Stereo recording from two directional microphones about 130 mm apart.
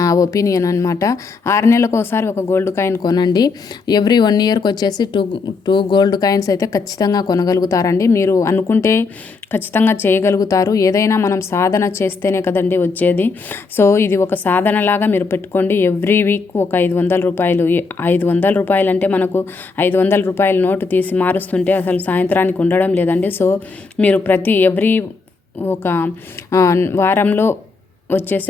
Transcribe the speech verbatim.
Opinion అనమాట. ఆరు నెలలకు ఒకసారి ఒక గోల్డ్ కాయిన్ కొనండి. ఎవ్రీ వన్ ఇయర్కి వచ్చేసి టూ టూ గోల్డ్ కాయిన్స్ అయితే ఖచ్చితంగా కొనగలుగుతారండి. మీరు అనుకుంటే ఖచ్చితంగా చేయగలుగుతారు. ఏదైనా మనం సాధన చేస్తేనే కదండి వచ్చేది. సో ఇది ఒక సాధనలాగా మీరు పెట్టుకోండి. ఎవ్రీ వీక్ ఒక ఐదు వందల రూపాయలు ఐదు వందల రూపాయలు అంటే మనకు ఐదు వందల రూపాయల నోటు తీసి మారుస్తుంటే అసలు సాయంత్రానికి ఉండడం లేదండి. సో మీరు ప్రతి ఎవ్రీ ఒక వారంలో వచ్చేసి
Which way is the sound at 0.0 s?
25° left (ahead or behind).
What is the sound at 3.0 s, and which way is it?
A woman's voice, 30° left (ahead or behind).